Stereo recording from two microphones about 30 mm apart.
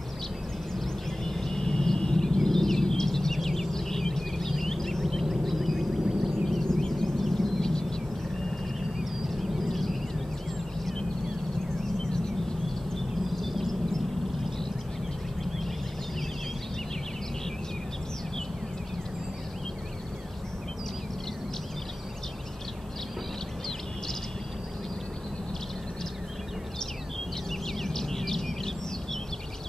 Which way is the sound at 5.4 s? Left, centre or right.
Centre.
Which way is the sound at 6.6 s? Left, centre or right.
Centre.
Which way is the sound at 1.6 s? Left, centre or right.
Left.